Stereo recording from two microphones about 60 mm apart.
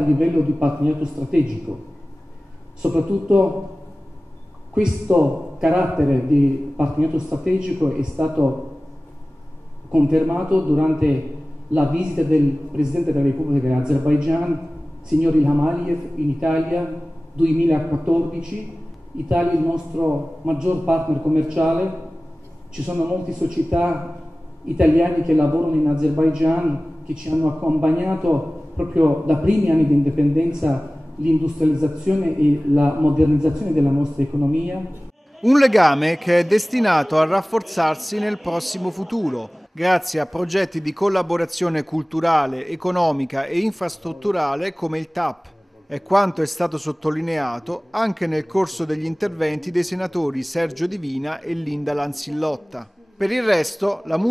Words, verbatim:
a livello di partenariato strategico. Soprattutto questo carattere di partenariato strategico è stato confermato durante la visita del Presidente della Repubblica dell'Azerbaigian, signor Ilham Aliyev, in Italia duemilaquattordici. Italia è il nostro maggior partner commerciale, ci sono molte società italiane che lavorano in Azerbaigian, che ci hanno accompagnato proprio da primi anni di indipendenza l'industrializzazione e la modernizzazione della nostra economia. Un legame che è destinato a rafforzarsi nel prossimo futuro, grazie a progetti di collaborazione culturale, economica e infrastrutturale come il T A P. È quanto è stato sottolineato anche nel corso degli interventi dei senatori Sergio Divina e Linda Lanzillotta. Per il resto, la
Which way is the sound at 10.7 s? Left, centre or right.
Right.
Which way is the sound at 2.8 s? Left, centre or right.
Centre.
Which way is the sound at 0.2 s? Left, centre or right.
Right.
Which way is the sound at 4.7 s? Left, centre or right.
Centre.